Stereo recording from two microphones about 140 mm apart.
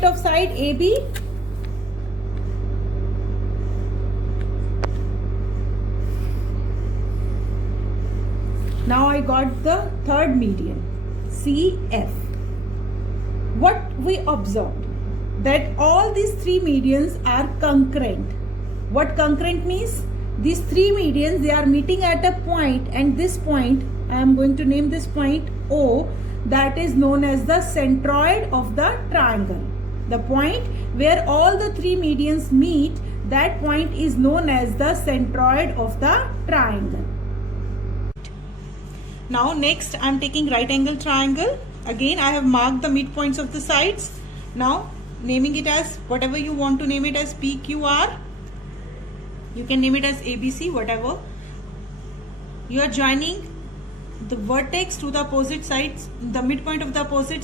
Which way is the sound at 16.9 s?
75° right (ahead or behind).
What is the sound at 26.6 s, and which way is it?
A woman's voice, 70° right (ahead or behind).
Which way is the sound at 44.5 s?
65° left (ahead or behind).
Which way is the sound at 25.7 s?
90° right.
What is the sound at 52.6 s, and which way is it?
A woman's voice, 60° left (ahead or behind).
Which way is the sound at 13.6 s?
60° right (ahead or behind).